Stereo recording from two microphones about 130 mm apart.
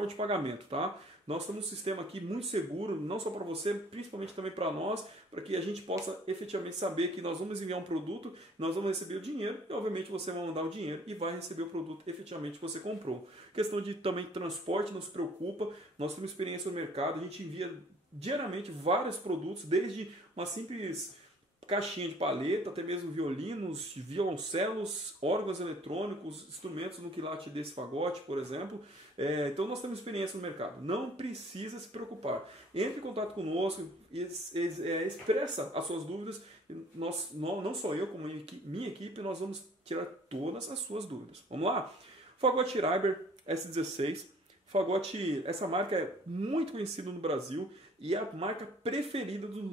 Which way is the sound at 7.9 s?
55° right (ahead or behind).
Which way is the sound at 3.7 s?
45° right (ahead or behind).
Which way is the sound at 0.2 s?
50° right (ahead or behind).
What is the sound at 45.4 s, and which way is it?
Speech, 45° right (ahead or behind).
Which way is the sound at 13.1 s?
45° right (ahead or behind).